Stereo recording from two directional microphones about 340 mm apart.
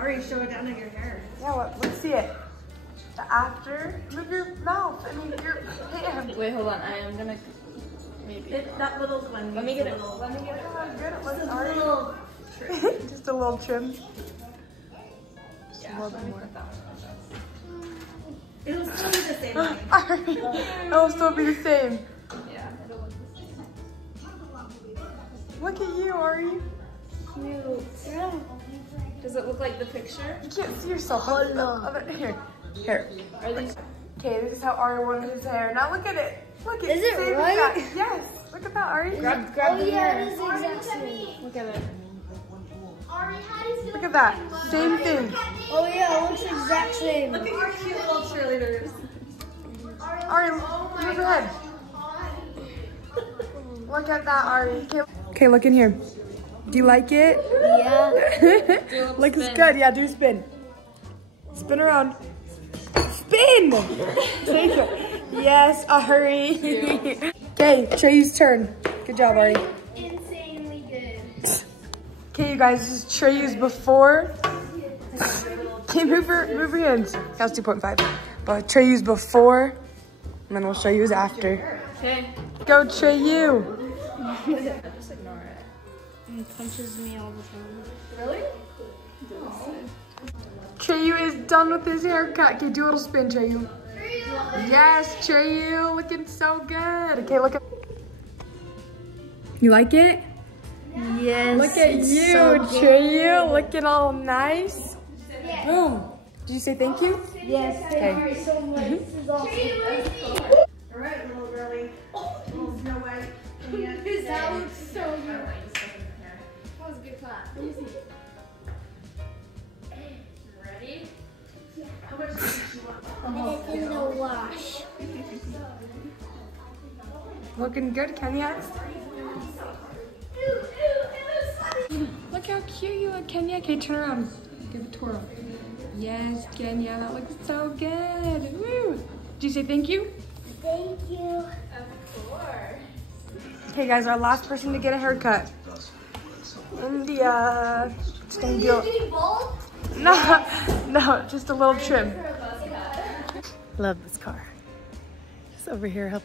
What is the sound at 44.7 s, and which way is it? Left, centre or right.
A child's voice, centre.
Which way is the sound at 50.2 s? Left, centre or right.
Centre.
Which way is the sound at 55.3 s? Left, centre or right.
Right.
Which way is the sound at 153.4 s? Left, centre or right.
Centre.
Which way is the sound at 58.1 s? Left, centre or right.
Right.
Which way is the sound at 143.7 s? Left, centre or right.
Centre.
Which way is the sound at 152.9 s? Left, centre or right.
Centre.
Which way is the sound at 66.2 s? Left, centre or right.
Centre.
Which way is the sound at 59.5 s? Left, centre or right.
Centre.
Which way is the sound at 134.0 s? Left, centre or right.
Centre.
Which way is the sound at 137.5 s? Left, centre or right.
Centre.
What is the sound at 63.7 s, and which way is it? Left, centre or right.
Speech, centre.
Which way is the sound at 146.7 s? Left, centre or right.
Centre.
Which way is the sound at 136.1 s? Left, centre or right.
Centre.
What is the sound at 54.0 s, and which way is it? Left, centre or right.
A woman's voice, centre.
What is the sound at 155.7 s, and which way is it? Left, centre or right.
A woman's voice, centre.